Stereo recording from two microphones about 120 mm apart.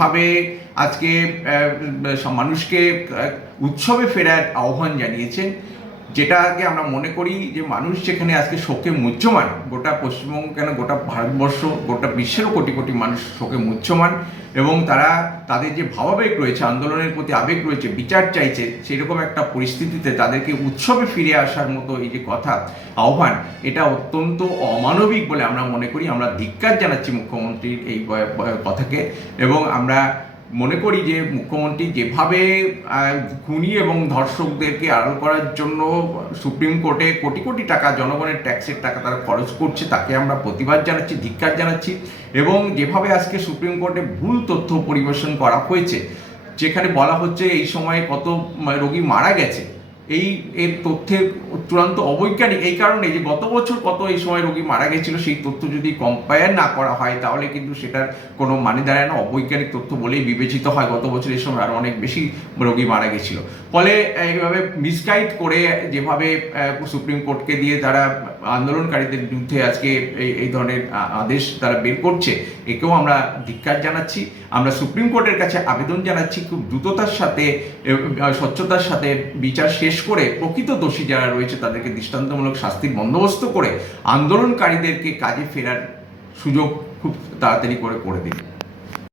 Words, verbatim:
ভাবে আজকে মানুষকে উৎসবে ফেরার আহ্বান জানিয়েছেন, যেটাকে আমরা মনে করি যে মানুষ যেখানে আজকে শোকে মুহ্যমান, গোটা পশ্চিমবঙ্গ কেন গোটা ভারতবর্ষ, গোটা বিশ্বেরও কোটি কোটি মানুষ শোকে মুহ্যমান এবং তারা তাদের যে ভাবাবেগ রয়েছে, আন্দোলনের প্রতি আবেগ রয়েছে, বিচার চাইছে, সেরকম একটা পরিস্থিতিতে তাদেরকে উৎসবে ফিরে আসার মতো এই যে কথা আহ্বান, এটা অত্যন্ত অমানবিক বলে আমরা মনে করি। আমরা ধিক্কার জানাচ্ছি মুখ্যমন্ত্রীর এই কথাকে এবং আমরা মনে করি যে মুখ্যমন্ত্রী যেভাবে খুনি এবং ধর্ষকদেরকে আড়াল করার জন্য সুপ্রিম কোর্টে কোটি কোটি টাকা জনগণের ট্যাক্সের টাকা তারা খরচ করছে, তাকে আমরা প্রতিবাদ জানাচ্ছি, ধিক্কার জানাচ্ছি। এবং যেভাবে আজকে সুপ্রিম কোর্টে ভুল তথ্য পরিবেশন করা হয়েছে, যেখানে বলা হচ্ছে এই সময়ে কত রোগী মারা গেছে, এই এর তথ্যের চূড়ান্ত অবৈজ্ঞানিক, এই কারণে যে গত বছর কত এই সময় রোগী মারা গেছিল সেই তথ্য যদি কম্পেয়ার না করা হয় তাহলে কিন্তু সেটার কোনো মানে দাঁড়ায় না, অবৈজ্ঞানিক তথ্য বলেই বিবেচিত হয়। গত বছর এই সময় আরও অনেক বেশি রোগী মারা গেছিল। ফলে এইভাবে মিসগাইড করে যেভাবে সুপ্রিম কোর্টকে দিয়ে তারা আন্দোলনকারীদের বিরুদ্ধে আজকে এই ধরনের আদেশ তারা বের করছে, একেও আমরা ধিক্কার জানাচ্ছি। আমরা সুপ্রিম কোর্টের কাছে আবেদন জানাচ্ছি খুব দ্রুততার সাথে, স্বচ্ছতার সাথে বিচার শেষ করে প্রকৃত দোষী যারা রয়েছে তাদেরকে দৃষ্টান্তমূলক শাস্তির বন্দোবস্ত করে আন্দোলনকারীদেরকে কাজে ফেরার সুযোগ খুব তাড়াতাড়ি করে করে দিন।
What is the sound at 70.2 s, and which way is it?
Speech, 20° left (ahead or behind).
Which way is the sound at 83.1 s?
20° left (ahead or behind).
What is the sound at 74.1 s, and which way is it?
A man's voice, 20° left (ahead or behind).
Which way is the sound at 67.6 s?
15° left (ahead or behind).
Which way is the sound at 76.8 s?
20° left (ahead or behind).